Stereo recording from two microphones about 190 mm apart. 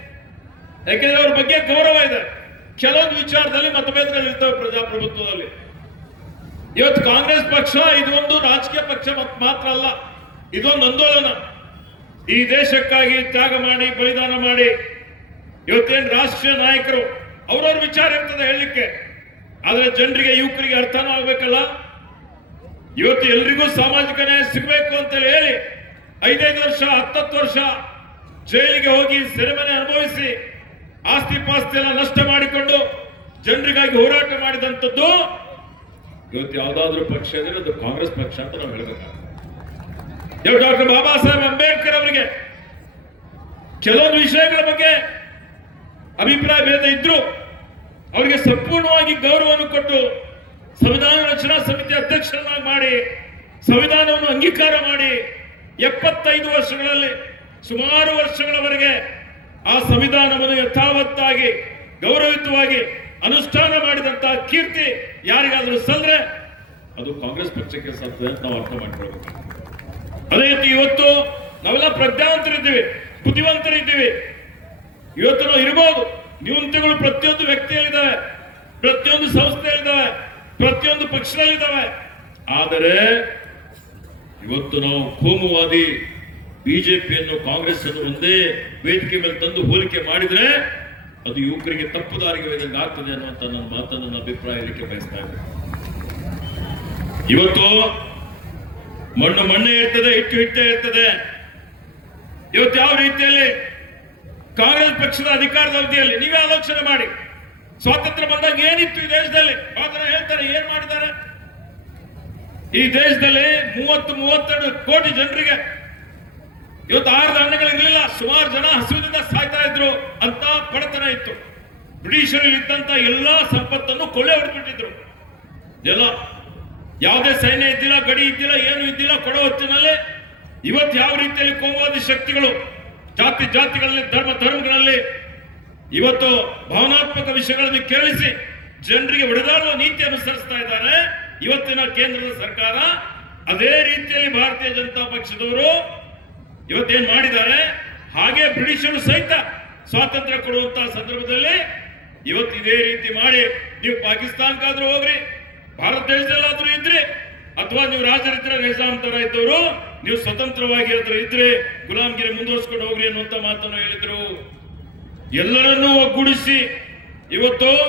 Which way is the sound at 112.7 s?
50° left (ahead or behind).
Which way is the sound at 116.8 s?
50° left (ahead or behind).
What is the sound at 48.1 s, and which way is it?
A man's voice, 50° left (ahead or behind).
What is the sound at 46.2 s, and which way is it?
A man's voice, 50° left (ahead or behind).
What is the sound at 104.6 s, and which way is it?
A man's voice, 50° left (ahead or behind).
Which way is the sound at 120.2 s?
50° left (ahead or behind).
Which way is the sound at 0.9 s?
50° left (ahead or behind).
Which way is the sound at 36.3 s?
50° left (ahead or behind).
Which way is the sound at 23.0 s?
50° left (ahead or behind).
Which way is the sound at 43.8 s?
50° left (ahead or behind).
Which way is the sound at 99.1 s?
50° left (ahead or behind).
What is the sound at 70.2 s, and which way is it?
A man's voice, 50° left (ahead or behind).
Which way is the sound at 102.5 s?
50° left (ahead or behind).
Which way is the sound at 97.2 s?
50° left (ahead or behind).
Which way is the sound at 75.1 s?
50° left (ahead or behind).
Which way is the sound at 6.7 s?
50° left (ahead or behind).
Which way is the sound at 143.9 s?
50° left (ahead or behind).